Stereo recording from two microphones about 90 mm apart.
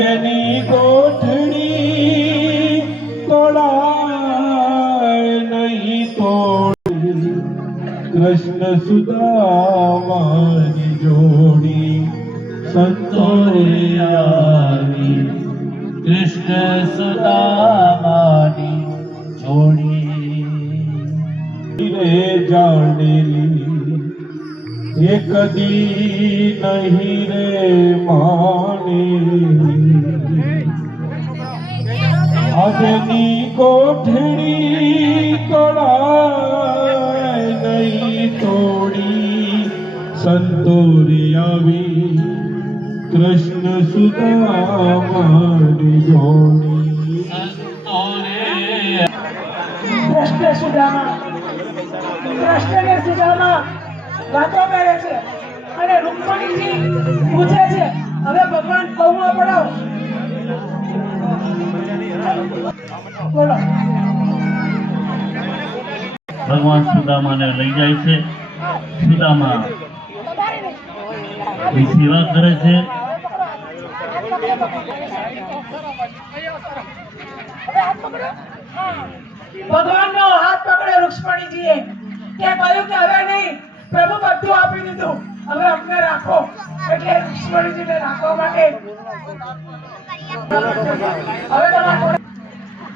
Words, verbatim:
ની કોઠડી તોડાય નહીં તોડી કૃષ્ણ સુદામાની જોડી સંતોએ આવી કૃષ્ણ સુદામાની જોડી રે જાણેલી એક દી નહીં રે માનેલી આજની કોઠડી તોડાય નહીં તોડી સંતોરે આવી કૃષ્ણ સુદામાની જોડી સંતોરે કૃષ્ણ સુદામા કૃષ્ણ ને સુદામા વાતો કરે છે અને રૂકમણીજી પૂછે છે હવે ભગવાન કૌમાં પડાવો બોલો ભગવાન સુદામાને લઈ જાય છે સુદામા એ સેવા કરે છે ભગવાનનો હાથ પકડે રૂક્ષ્મણીજીએ કે કહ્યું કે હવે નહીં પ્રભુ બધું આપી દીધું હવે અમને રાખો એટલે રૂક્ષ્મણીજીને રાખવા માટે હવે તમારે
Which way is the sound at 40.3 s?
5° right (ahead or behind).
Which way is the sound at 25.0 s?
Centre (ahead or behind).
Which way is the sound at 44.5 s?
5° right (ahead or behind).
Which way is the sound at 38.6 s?
55° left (ahead or behind).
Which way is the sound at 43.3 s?
Centre (ahead or behind).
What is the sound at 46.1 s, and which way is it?
Music, 15° left (ahead or behind).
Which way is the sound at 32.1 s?
5° right (ahead or behind).